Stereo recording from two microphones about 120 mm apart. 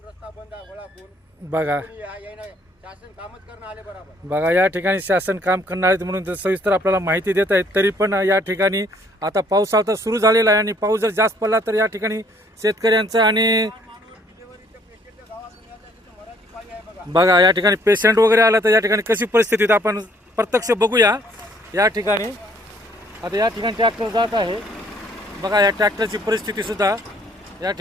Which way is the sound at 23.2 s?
35° right (ahead or behind).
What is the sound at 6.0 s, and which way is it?
Speech, 30° right (ahead or behind).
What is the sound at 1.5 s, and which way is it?
Speech, 15° right (ahead or behind).